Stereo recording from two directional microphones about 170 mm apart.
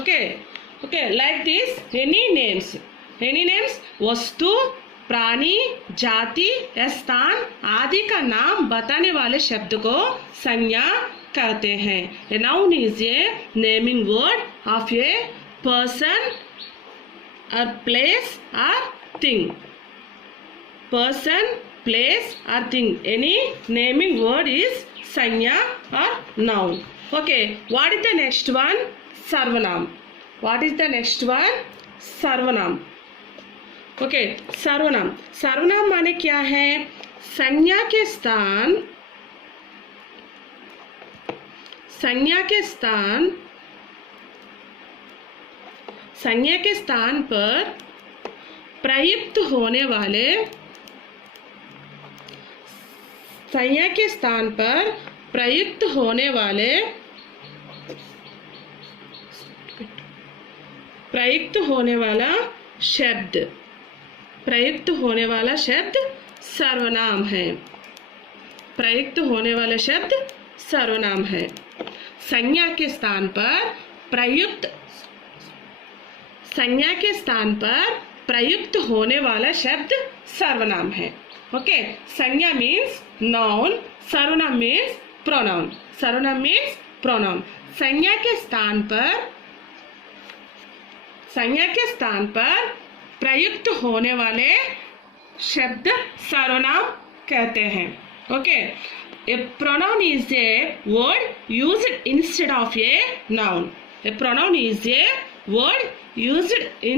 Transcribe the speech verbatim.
Okay, okay, like this, any names, any names, वस्तु, प्राणी, जाति या स्थान आदि का नाम बताने वाले शब्द को संज्ञा कहते हैं. A noun is a naming word of a person or place or thing. Person, place or thing. Any naming word is sanya or noun. Okay, what is the next one? Sarvanam. What is the next one? Sarvanam. Okay, Sarvanam. Sarvanam माने क्या है? संज्ञा के स्थान संज्ञा के स्थान संज्ञा के स्थान पर प्रयुक्त होने वाले संज्ञा के स्थान पर प्रयुक्त होने वाले प्रयुक्त होने वाला शब्द प्रयुक्त होने वाला शब्द सर्वनाम है. प्रयुक्त होने वाला शब्द सर्वनाम है. संज्ञा के स्थान पर प्रयुक्त संज्ञा के स्थान पर प्रयुक्त होने वाला शब्द सर्वनाम है. ओके, संज्ञा मीन्स नाउन, सर्वनाम मीन्स प्रोनाउन. सर्वनाम मीन्स प्रोनाउन. संज्ञा के स्थान पर संज्ञा के स्थान पर प्रयुक्त होने वाले शब्द सर्वनाम कहते हैं. Okay, a pronoun is a word used instead of a noun. A pronoun is a word used in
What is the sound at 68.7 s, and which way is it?
A woman's voice, 70° right (ahead or behind).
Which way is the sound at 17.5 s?
60° right (ahead or behind).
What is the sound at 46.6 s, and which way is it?
A woman's voice, 65° right (ahead or behind).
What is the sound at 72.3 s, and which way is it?
A woman's voice, 75° right (ahead or behind).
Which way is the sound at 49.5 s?
60° right (ahead or behind).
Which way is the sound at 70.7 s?
40° right (ahead or behind).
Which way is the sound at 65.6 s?
60° right (ahead or behind).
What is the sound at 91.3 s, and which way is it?
A woman's voice, 60° right (ahead or behind).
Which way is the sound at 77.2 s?
60° right (ahead or behind).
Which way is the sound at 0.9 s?
35° right (ahead or behind).